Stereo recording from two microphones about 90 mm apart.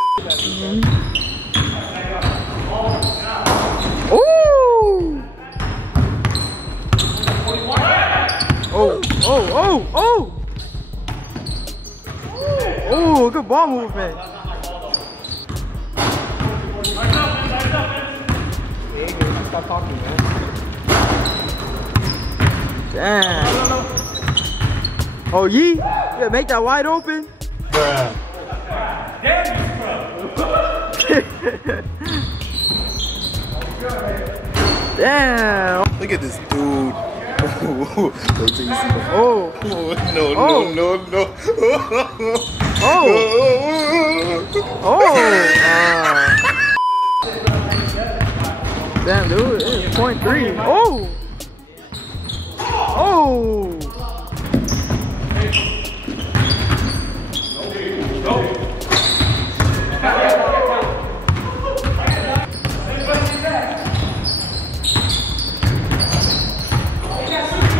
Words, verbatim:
Mm-hmm. Ooh! Oh, oh, oh, oh! Oh, good ball movement. Yeah, stop talking, man. Damn. Oh, Yee, yeah, make that wide open. Bruh. Damn. Look at this dude. Wait till you see the oh. oh no oh. no no no oh oh uh. Damn dude, it's point three. Oh oh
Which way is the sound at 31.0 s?
20° right (ahead or behind).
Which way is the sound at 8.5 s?
15° right (ahead or behind).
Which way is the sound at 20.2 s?
15° right (ahead or behind).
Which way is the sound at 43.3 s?
Centre (ahead or behind).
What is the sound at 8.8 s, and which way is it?
Basketball bounce, centre (ahead or behind).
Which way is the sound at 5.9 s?
20° right (ahead or behind).